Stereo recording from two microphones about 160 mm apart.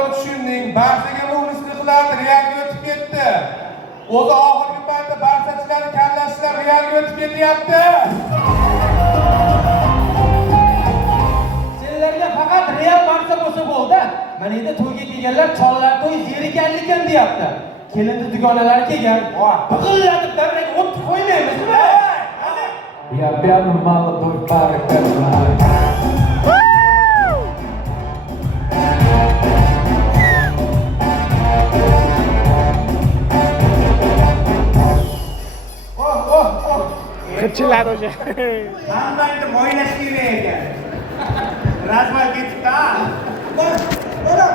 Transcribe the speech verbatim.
Tushunning, barchaga muxlislik qiladi, realga o'tib ketdi. O'zi oxirgi paytda barchachilarni kallashlar realga o'tib ketyapti. Senlarga faqat real barcha bo'lsa bo'ldi. Mana endi to'yga kelganlar chollar to'y zerikanlikan deyapti. Kelinni dugonalar kelgan. Big'illatib davraga o't qo'ymaymizmi? Я пьяный молодой парень. Kecillar o'sha. Hammani moylashga ekan. Razval ketibdi.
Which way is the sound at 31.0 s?
50° left (ahead or behind).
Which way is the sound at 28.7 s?
50° left (ahead or behind).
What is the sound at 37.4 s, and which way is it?
Speech, 5° left (ahead or behind).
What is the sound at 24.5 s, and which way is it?
Music, 50° left (ahead or behind).